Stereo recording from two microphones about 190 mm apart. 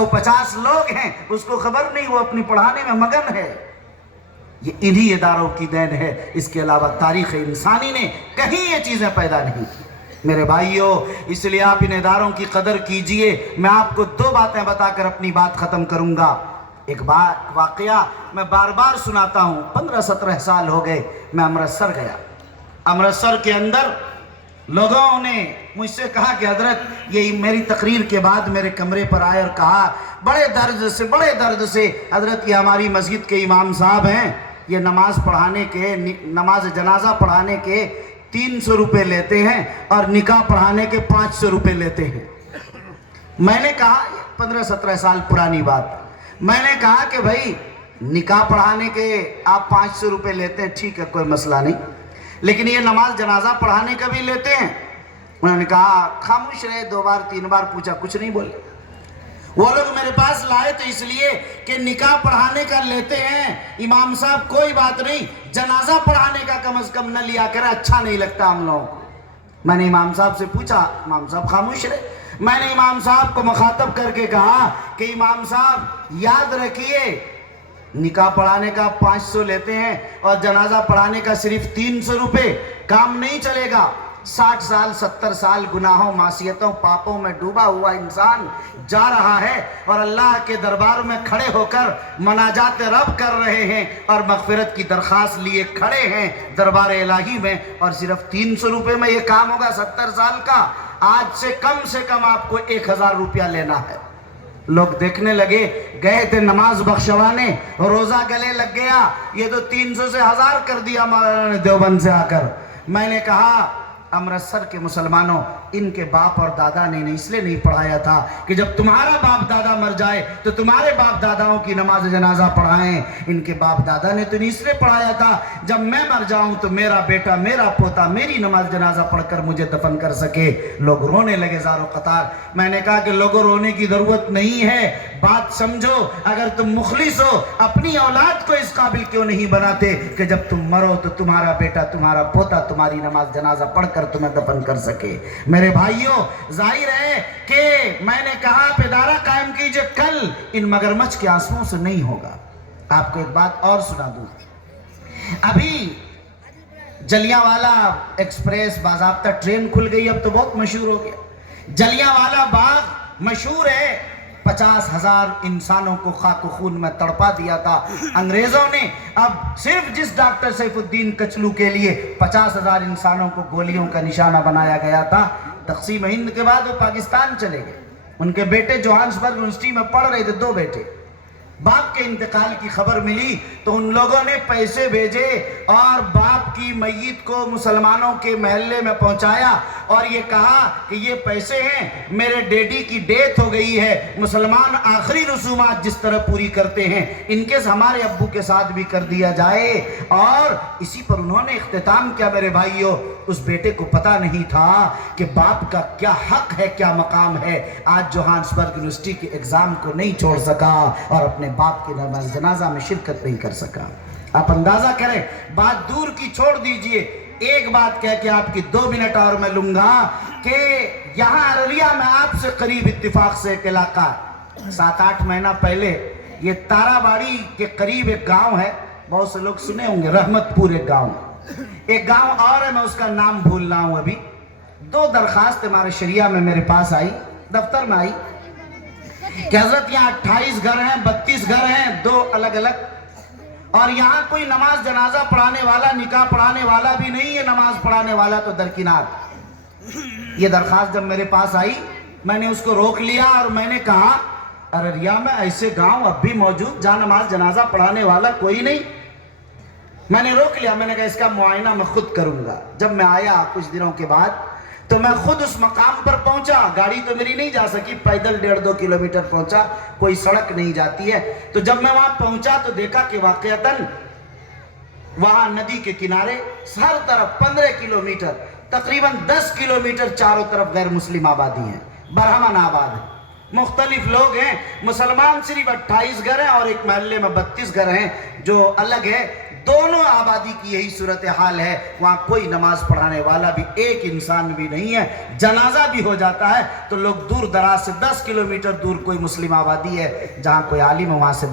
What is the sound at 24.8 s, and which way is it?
A man's voice, 45° right (ahead or behind).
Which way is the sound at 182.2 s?
60° right (ahead or behind).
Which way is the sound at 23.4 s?
45° right (ahead or behind).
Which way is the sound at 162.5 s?
65° right (ahead or behind).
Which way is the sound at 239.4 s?
65° right (ahead or behind).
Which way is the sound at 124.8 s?
60° right (ahead or behind).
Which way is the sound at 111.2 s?
45° right (ahead or behind).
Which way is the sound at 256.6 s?
60° right (ahead or behind).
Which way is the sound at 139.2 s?
50° right (ahead or behind).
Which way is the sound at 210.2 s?
65° right (ahead or behind).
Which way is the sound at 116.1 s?
55° right (ahead or behind).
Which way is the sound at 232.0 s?
65° right (ahead or behind).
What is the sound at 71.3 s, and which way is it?
Speech, 55° right (ahead or behind).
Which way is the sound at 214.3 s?
70° right (ahead or behind).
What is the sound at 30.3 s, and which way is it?
A man's voice, 50° right (ahead or behind).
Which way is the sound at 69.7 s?
55° right (ahead or behind).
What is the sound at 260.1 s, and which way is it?
Speech, 60° right (ahead or behind).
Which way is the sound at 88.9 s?
75° right (ahead or behind).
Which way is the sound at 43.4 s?
45° right (ahead or behind).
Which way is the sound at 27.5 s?
45° right (ahead or behind).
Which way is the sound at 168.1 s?
70° right (ahead or behind).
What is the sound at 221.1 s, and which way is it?
Speech, 65° right (ahead or behind).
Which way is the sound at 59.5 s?
55° right (ahead or behind).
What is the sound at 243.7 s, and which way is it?
A man's voice, 65° right (ahead or behind).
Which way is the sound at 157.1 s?
65° right (ahead or behind).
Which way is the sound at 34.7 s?
50° right (ahead or behind).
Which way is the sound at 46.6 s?
45° right (ahead or behind).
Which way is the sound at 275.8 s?
60° right (ahead or behind).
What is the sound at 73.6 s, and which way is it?
A man's voice, 50° right (ahead or behind).